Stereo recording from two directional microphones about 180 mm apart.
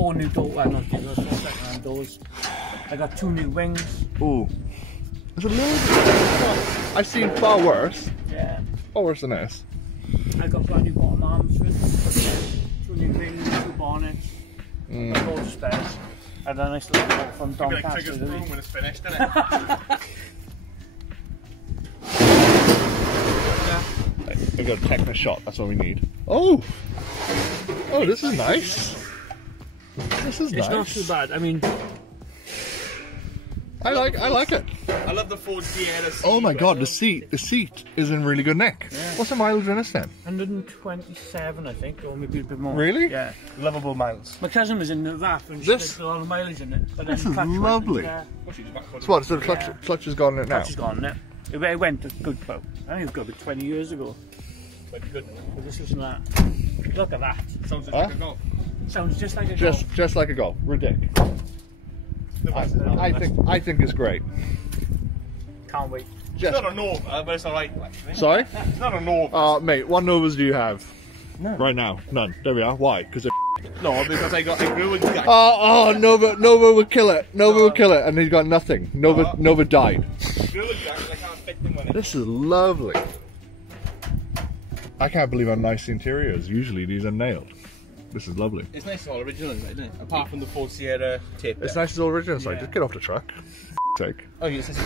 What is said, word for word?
Four new door panels, second-hand doors. I got two new wings. Ooh. It's a little bit. I've seen far worse. Yeah. Far worse than this. I got brand new bottom arms with two new wings, two bonnets. Mm. Got loads of spares. And a nice little boat from Doncaster. It'll be like room when it's finished, isn't it? Yeah. We've got a Techna shot, that's what we need. Oh! Oh, this is nice. This is it's nice. It's not too bad. I mean, I like I like it. I love the Ford Sierra seat. Oh my god, the seat the seat is in really good nick. Yeah. What's the mileage in this then? one hundred twenty-seven, I think, or maybe a bit more. Really? Yeah. Lovable miles. My cousin was in the V A F and she had a lot of mileage in it. But this is lovely. Yeah. So what? So the clutch yeah. clutch has gone in it now. Clutch has gone in it. It, it went a good boat. I think it was got about twenty years ago. But good. But just listen to that. Look at that. Sounds just huh? like a Golf. Sounds just like a just, Golf. Just like a Golf. Ridiculous. I, I think I think it's great. Can't wait. Just, it's not a Nova, but it's alright. Sorry? It's not a Nova. Uh, mate, what Novas do you have? None. Right now? None. There we are. Why? Because no, because I got I grew and died. Oh, oh, Nova, Nova would kill it. Nova no. would kill it, and he's got nothing. Nova, no. Nova died. Grew and died, I can't fit them with it. This is lovely. I can't believe how nice the interior is. Usually these are nailed. This is lovely. It's nice all original, isn't it? Apart from the Ford Sierra tape. It's nice it's all original, so yeah. Just get off the truck. Take. Oh, you said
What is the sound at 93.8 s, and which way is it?
Telephone dialing, centre (ahead or behind).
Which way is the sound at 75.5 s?
35° left (ahead or behind).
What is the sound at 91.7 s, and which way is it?
Speech, 15° left (ahead or behind).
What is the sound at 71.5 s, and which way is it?
A man's voice, 35° left (ahead or behind).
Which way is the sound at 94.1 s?
20° left (ahead or behind).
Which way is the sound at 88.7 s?
60° left (ahead or behind).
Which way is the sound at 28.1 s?
30° left (ahead or behind).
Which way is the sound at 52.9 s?
45° right (ahead or behind).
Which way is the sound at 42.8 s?
25° left (ahead or behind).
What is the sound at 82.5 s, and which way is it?
Speech, 25° left (ahead or behind).